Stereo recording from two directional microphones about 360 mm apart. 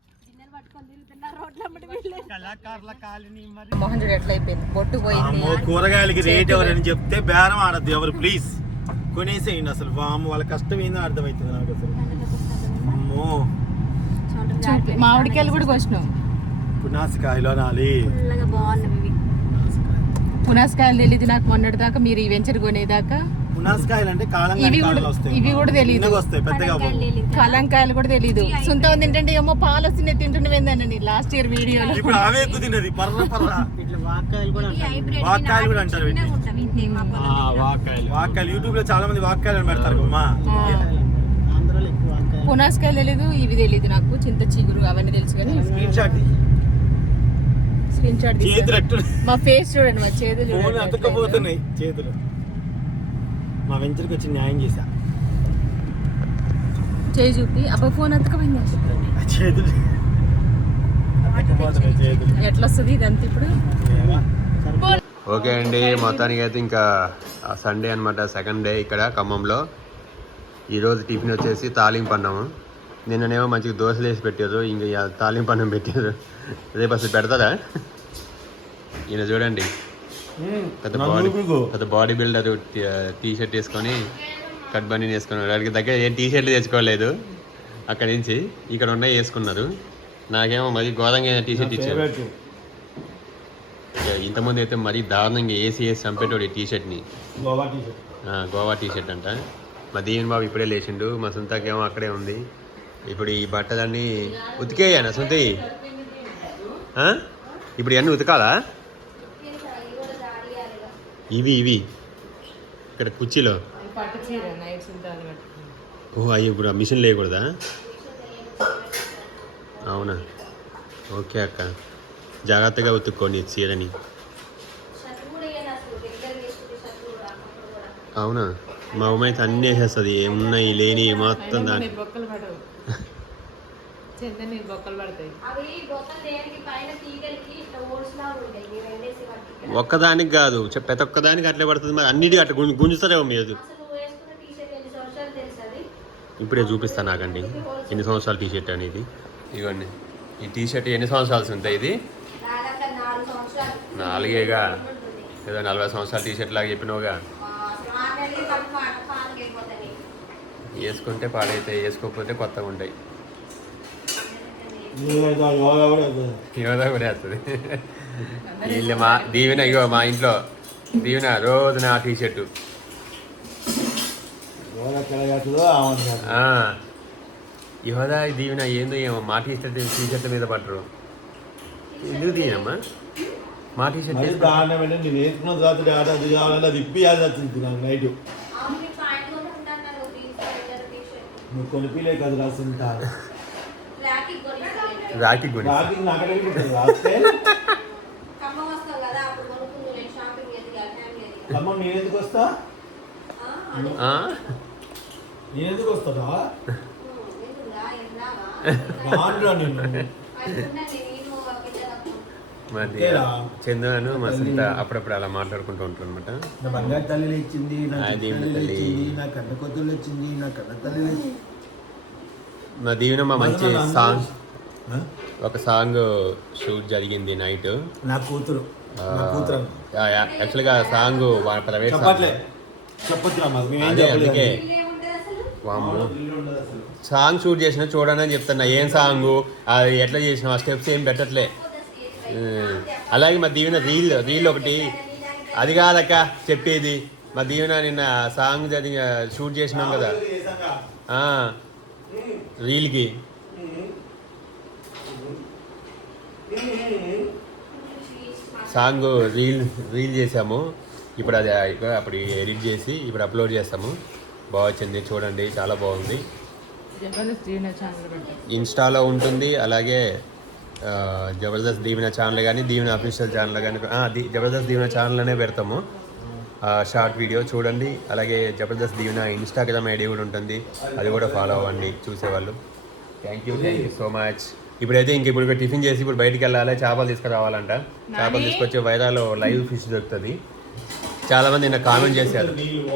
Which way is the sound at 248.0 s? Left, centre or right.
Centre.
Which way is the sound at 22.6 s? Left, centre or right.
Right.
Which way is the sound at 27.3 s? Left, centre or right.
Right.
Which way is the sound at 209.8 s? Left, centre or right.
Centre.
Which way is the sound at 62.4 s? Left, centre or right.
Centre.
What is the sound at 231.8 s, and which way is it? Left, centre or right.
A man's voice, centre.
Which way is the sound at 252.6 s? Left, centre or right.
Centre.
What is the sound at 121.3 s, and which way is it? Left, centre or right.
Speech, centre.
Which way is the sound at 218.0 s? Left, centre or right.
Centre.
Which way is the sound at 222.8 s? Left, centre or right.
Centre.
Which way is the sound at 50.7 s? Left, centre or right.
Centre.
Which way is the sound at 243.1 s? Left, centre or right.
Centre.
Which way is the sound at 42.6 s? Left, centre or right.
Centre.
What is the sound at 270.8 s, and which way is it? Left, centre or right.
Speech, centre.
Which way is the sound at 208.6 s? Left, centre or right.
Centre.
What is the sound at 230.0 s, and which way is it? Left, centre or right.
Speech, centre.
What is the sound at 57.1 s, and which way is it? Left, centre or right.
Speech, centre.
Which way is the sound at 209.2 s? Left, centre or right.
Centre.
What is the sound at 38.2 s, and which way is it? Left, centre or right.
Speech, centre.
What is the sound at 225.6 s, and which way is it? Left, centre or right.
Speech, centre.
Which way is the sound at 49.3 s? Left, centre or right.
Centre.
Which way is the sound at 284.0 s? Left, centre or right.
Centre.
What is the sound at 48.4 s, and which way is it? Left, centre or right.
Speech, centre.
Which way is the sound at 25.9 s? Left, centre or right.
Centre.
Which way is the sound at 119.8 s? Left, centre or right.
Centre.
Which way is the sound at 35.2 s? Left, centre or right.
Centre.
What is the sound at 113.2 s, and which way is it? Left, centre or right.
Speech, right.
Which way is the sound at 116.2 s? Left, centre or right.
Right.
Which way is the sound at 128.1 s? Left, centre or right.
Centre.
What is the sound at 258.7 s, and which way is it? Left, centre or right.
Speech, centre.